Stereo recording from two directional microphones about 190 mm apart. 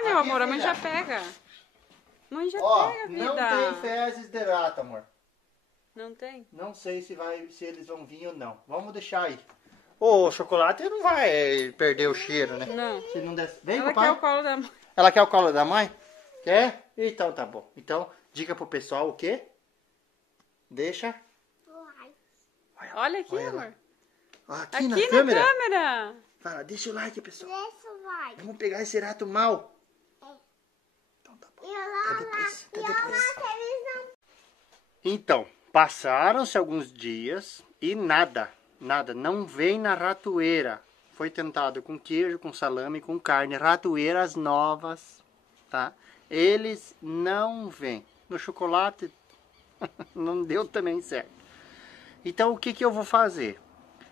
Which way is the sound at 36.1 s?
Centre (ahead or behind).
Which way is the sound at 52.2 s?
5° left (ahead or behind).